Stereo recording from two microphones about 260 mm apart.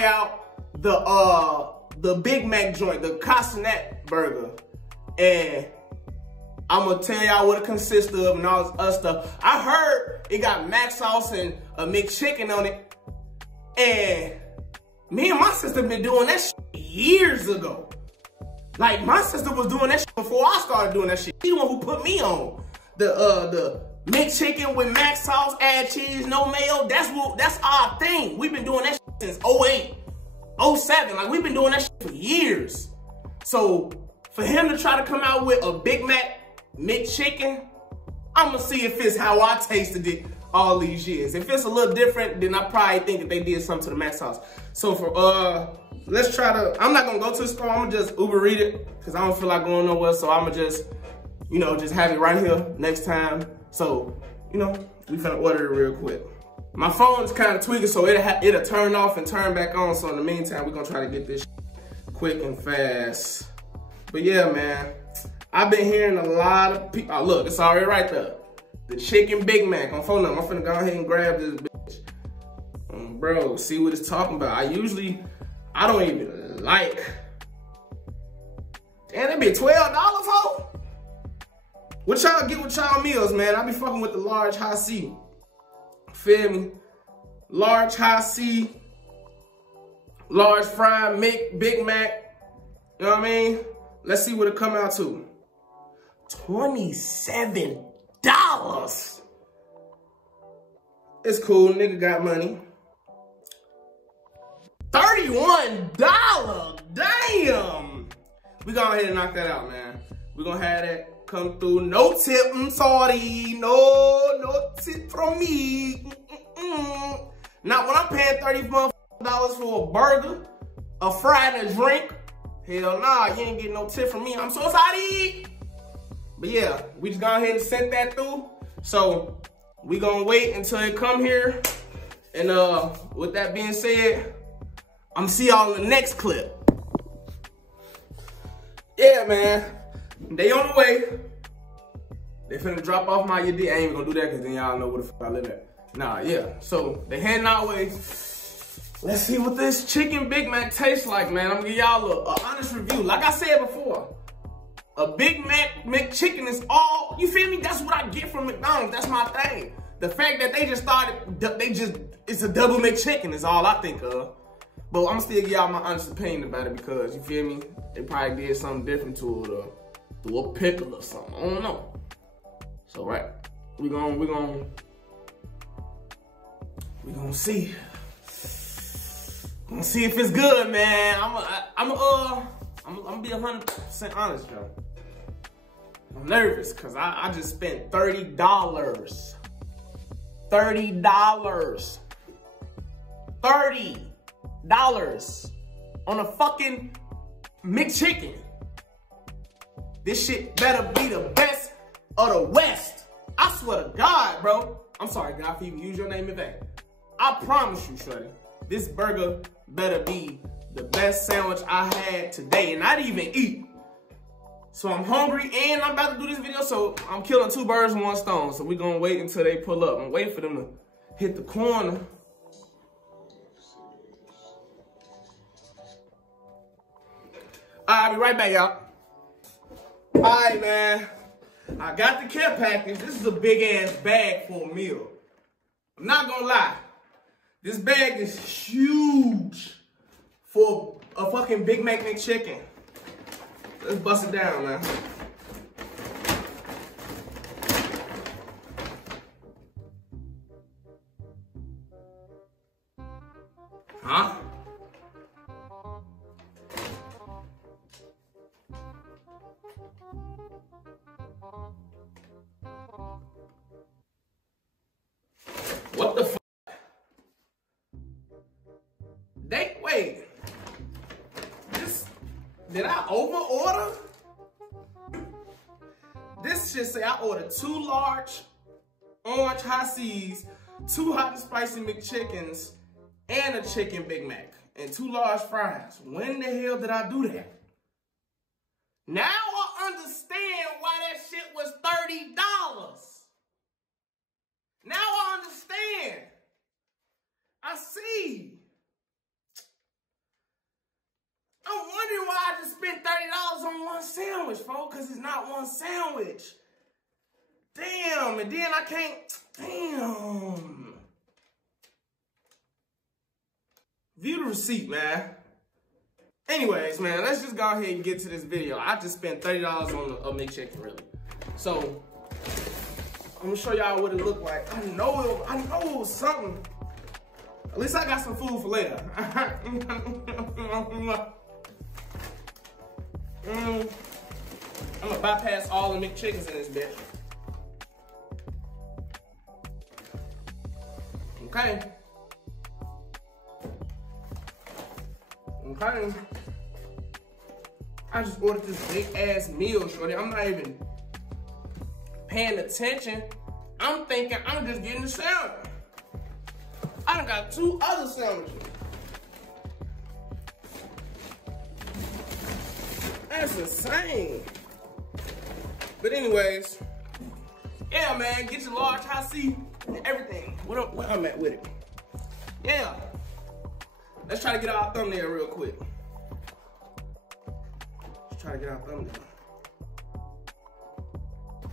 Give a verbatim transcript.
out the uh the Big Mac joint, the Castanet burger, and I'm gonna tell y'all what it consists of and all this other stuff. I heard it got mac sauce and a McChicken on it, and me and my sister been doing that shit years ago. Like, my sister was doing that shit before I started doing that shit. She the one who put me on the uh the McChicken with mac sauce, add cheese, no mayo. That's what that's our thing. We've been doing that shit since oh eight, oh seven. Like, we've been doing that shit for years. So for him to try to come out with a Big Mac McChicken, I'm gonna see if it's how I tasted it all these years. If it's a little different, then I probably think that they did something to the mac sauce. So for uh, let's try to. I'm not gonna go to the store. I'm gonna just Uber eat it because I don't feel like going nowhere. So I'm gonna just, you know, just have it right here next time. So, you know, we finna order it real quick. My phone is kind of tweaking, so it'll, it'll turn off and turn back on. So in the meantime, we're gonna try to get this quick and fast. But yeah, man, I've been hearing a lot of people. Oh, look, it's already right there. The chicken Big Mac on phone number. I'm finna go ahead and grab this bitch. Um, bro, see what it's talking about. I usually, I don't even like. Damn, that be twelve dollars, ho? What y'all get with y'all meals, man? I be fucking with the large high C. Feel me? Large high C, large fried Mick, Big Mac. You know what I mean? Let's see what it come out to. twenty-seven dollars. It's cool, nigga got money. thirty-one dollars, damn. We gonna go ahead and knock that out, man. We gonna have that come through. No tip, I'm sorry. No, no tip from me. Mm-mm. Now, when I'm paying thirty dollars for a burger, a fry, and a drink, hell nah, you ain't getting no tip from me. I'm so sorry. But yeah, we just go ahead and send that through. So we gonna wait until it come here. And uh, with that being said, I'm see y'all in the next clip. Yeah, man. They on the way. They finna drop off my, you did. I ain't even gonna do that because then y'all know where the fuck I live at. Nah, yeah. So they heading our way. Let's see what this chicken Big Mac tastes like, man. I'm gonna give y'all a, a honest review. Like I said before, a Big Mac McChicken is all, you feel me? That's what I get from McDonald's. That's my thing. The fact that they just started, they just, it's a double McChicken is all I think of. But I'm still give y'all my honest opinion about it because, you feel me? They probably did something different to it or threw a pickle or something. I don't know. So, right. We gonna, we gonna, we gonna see. Gonna see if it's good, man. I'm, I, I'm, uh, I'm, I'm gonna be one hundred percent honest, yo. I'm nervous because I, I just spent thirty dollars. thirty dollars. thirty dollars on a fucking McChicken. This shit better be the best of the West. I swear to God, bro. I'm sorry, God, for you use your name in vain. I promise you, shorty, this burger better be the best sandwich I had today, and I didn't even eat. So I'm hungry, and I'm about to do this video, so I'm killing two birds with one stone. So we're gonna wait until they pull up. I'm waiting for them to hit the corner. I'll be right back, y'all. All right, man. I got the care package. This is a big-ass bag for a meal. I'm not gonna lie. This bag is huge for a fucking Big Mac McChicken. Let's bust it down, man. Huh? What the fuck? They, wait. This, did I over order? This should say I ordered two large orange high C's, two hot and spicy McChickens, and a chicken Big Mac, and two large fries. When the hell did I do that? Now I understand why that shit was thirty dollars. Now I understand. I see. I'm wondering why I just spent thirty dollars on one sandwich, folks, because it's not one sandwich. Damn, and then I can't, damn. View the receipt, man. Anyways, man, let's just go ahead and get to this video. I just spent thirty dollars on a, a McChicken, really. So, I'm gonna show y'all what it looked like. I know it, I know it was something. At least I got some food for later. mm. I'm gonna bypass all the McChickens in this bitch. Okay. Okay. I just ordered this big ass meal, shorty. I'm not even paying attention. I'm thinking I'm just getting the sandwich. I done got two other sandwiches. That's insane. But anyways, yeah, man, get your large high C and everything. What up, where I'm at with it? Yeah. Let's try to get our thumbnail real quick. Let's try to get our thumbnail.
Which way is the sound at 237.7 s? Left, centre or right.
Centre.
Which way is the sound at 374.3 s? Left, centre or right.
Centre.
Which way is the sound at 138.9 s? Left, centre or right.
Centre.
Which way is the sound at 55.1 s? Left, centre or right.
Centre.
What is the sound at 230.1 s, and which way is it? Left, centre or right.
A man's voice, centre.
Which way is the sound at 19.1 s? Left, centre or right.
Centre.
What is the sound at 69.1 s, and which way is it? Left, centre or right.
A man's voice, centre.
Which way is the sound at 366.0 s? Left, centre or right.
Centre.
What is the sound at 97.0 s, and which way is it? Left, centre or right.
Speech, centre.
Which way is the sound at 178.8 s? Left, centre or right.
Centre.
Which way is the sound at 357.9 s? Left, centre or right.
Centre.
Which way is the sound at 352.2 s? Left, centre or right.
Centre.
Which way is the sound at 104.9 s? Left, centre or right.
Centre.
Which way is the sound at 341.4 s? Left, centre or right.
Centre.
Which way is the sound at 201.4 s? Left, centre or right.
Centre.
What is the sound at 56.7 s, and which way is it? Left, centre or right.
Speech, centre.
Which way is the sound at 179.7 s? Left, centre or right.
Centre.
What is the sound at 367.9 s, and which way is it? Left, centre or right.
Speech, centre.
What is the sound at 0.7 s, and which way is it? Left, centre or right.
Speech, centre.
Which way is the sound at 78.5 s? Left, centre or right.
Centre.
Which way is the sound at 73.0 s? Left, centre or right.
Centre.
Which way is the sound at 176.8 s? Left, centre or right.
Centre.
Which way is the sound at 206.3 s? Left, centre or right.
Centre.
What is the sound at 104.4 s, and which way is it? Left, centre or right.
Music, centre.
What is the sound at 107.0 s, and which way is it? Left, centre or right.
Speech, centre.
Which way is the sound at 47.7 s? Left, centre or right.
Centre.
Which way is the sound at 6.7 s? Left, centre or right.
Centre.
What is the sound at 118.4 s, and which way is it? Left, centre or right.
Speech, centre.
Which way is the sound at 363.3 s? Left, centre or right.
Centre.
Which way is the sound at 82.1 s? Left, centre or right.
Centre.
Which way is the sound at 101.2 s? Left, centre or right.
Centre.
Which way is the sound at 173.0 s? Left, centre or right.
Centre.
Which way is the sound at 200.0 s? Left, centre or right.
Centre.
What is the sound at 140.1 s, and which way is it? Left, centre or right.
Music, centre.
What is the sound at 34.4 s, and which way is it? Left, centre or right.
A man's voice, centre.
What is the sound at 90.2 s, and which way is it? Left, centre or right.
Speech, centre.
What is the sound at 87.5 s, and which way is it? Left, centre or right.
Speech, centre.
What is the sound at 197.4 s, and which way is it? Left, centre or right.
A woman's voice, centre.